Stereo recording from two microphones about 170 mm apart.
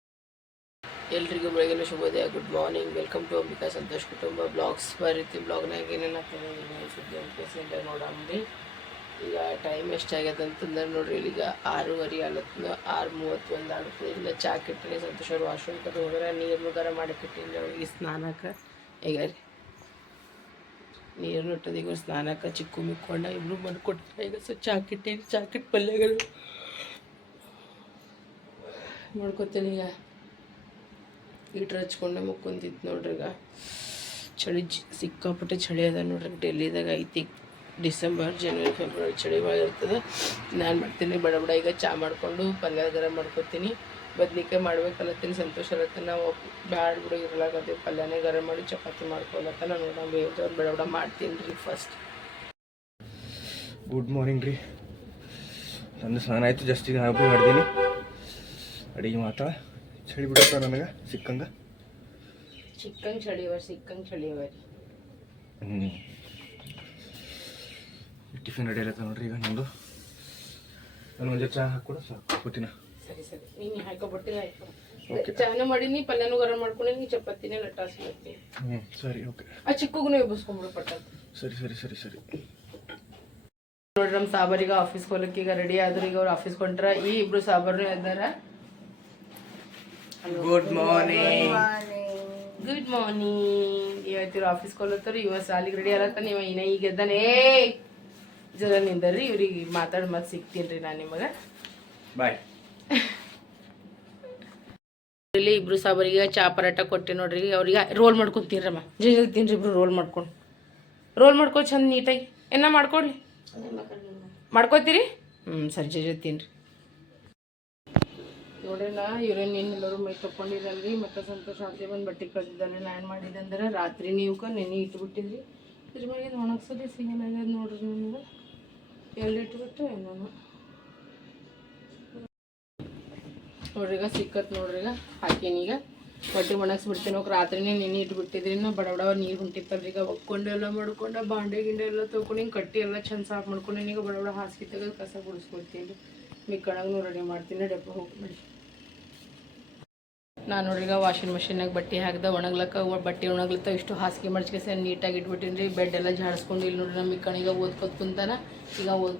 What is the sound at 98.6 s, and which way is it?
A woman's voice, 10° left (ahead or behind).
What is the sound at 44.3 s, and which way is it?
Speech, 10° left (ahead or behind).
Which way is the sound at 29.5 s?
25° left (ahead or behind).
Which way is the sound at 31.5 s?
15° left (ahead or behind).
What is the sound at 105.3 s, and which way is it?
A woman's voice, centre (ahead or behind).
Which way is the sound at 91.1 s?
20° right (ahead or behind).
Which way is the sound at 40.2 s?
Centre (ahead or behind).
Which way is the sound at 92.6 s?
10° left (ahead or behind).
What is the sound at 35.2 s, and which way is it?
Speech, 5° left (ahead or behind).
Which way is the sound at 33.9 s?
Centre (ahead or behind).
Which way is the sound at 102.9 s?
10° left (ahead or behind).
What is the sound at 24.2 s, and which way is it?
Speech, centre (ahead or behind).